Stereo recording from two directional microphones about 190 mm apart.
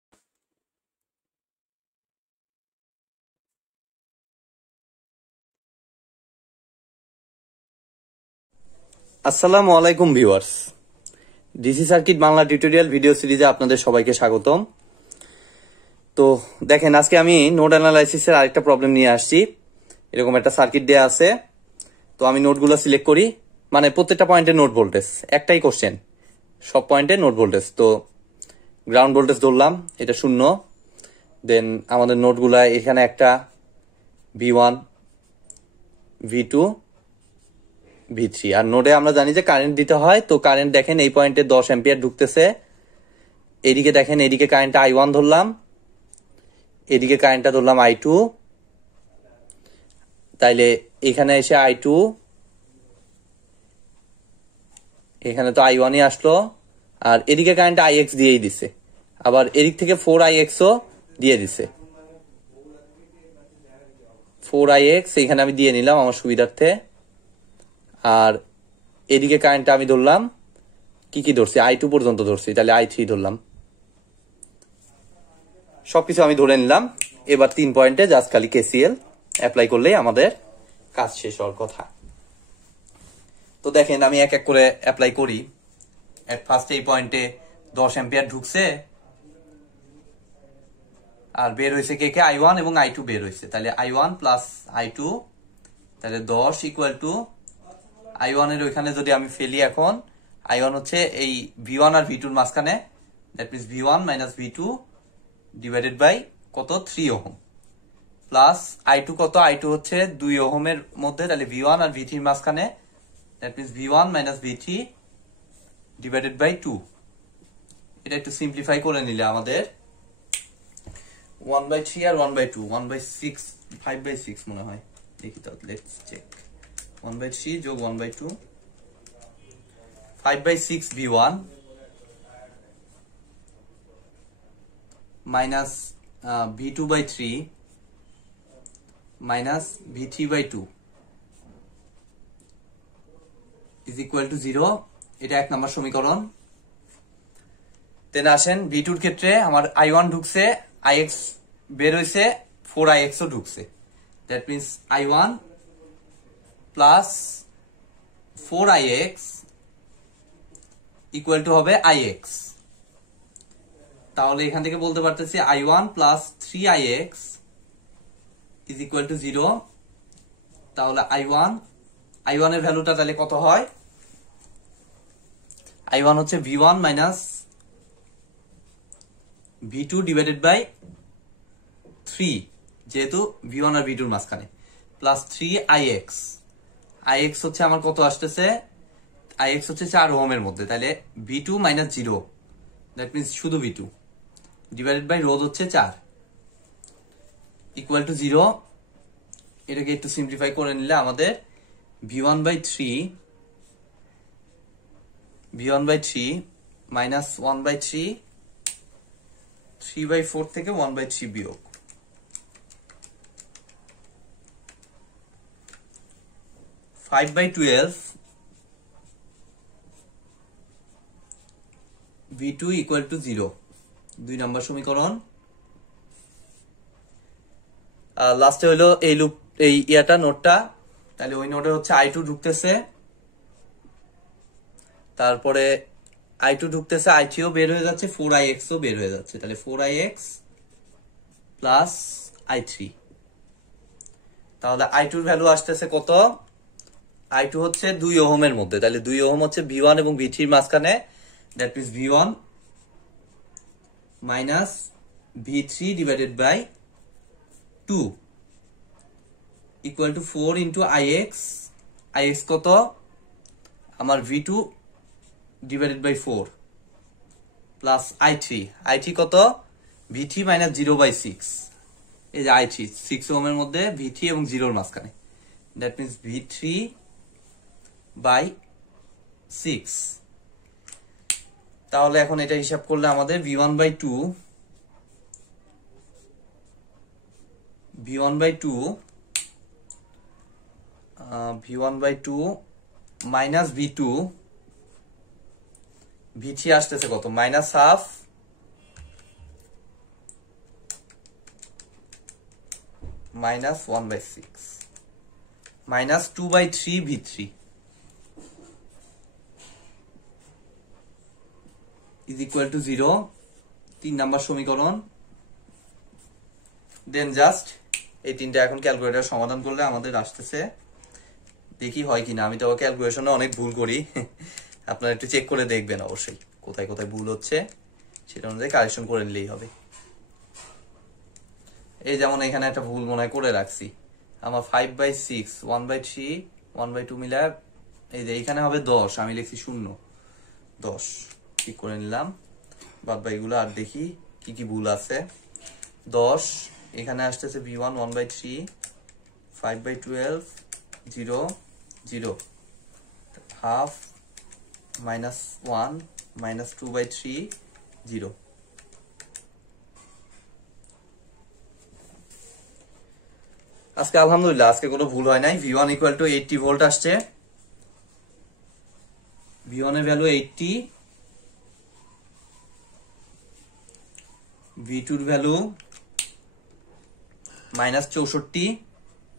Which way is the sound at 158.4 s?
60° left (ahead or behind).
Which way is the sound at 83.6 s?
35° left (ahead or behind).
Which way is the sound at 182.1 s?
60° left (ahead or behind).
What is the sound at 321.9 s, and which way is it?
Speech, 65° left (ahead or behind).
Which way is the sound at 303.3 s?
70° left (ahead or behind).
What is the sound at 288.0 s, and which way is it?
Speech, 60° left (ahead or behind).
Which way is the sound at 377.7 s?
65° left (ahead or behind).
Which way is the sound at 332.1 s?
65° left (ahead or behind).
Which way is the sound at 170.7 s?
60° left (ahead or behind).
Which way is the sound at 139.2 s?
60° left (ahead or behind).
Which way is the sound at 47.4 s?
15° right (ahead or behind).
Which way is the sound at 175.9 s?
60° left (ahead or behind).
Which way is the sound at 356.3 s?
65° left (ahead or behind).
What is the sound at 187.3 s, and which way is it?
A man's voice, 60° left (ahead or behind).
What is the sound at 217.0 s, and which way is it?
Speech, 70° left (ahead or behind).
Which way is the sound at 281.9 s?
65° left (ahead or behind).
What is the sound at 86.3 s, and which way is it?
A man's voice, 60° left (ahead or behind).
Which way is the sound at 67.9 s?
25° right (ahead or behind).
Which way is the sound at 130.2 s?
65° left (ahead or behind).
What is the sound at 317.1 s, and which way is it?
Speech, 65° left (ahead or behind).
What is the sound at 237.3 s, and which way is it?
Speech, 65° left (ahead or behind).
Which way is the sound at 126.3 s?
65° left (ahead or behind).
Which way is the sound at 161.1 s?
60° left (ahead or behind).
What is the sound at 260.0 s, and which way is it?
Speech, 60° left (ahead or behind).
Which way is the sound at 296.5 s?
65° left (ahead or behind).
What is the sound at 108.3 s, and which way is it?
Speech, 60° left (ahead or behind).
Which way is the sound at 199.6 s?
60° left (ahead or behind).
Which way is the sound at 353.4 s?
65° left (ahead or behind).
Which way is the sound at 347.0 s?
60° left (ahead or behind).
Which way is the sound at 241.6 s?
60° left (ahead or behind).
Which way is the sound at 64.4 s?
25° right (ahead or behind).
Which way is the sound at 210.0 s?
70° left (ahead or behind).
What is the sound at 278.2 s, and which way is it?
Speech, 60° left (ahead or behind).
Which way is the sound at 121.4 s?
55° left (ahead or behind).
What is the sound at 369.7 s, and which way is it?
A man's voice, 60° left (ahead or behind).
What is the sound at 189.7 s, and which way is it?
Speech, 60° left (ahead or behind).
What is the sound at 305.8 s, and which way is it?
Speech, 65° left (ahead or behind).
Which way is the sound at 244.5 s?
65° left (ahead or behind).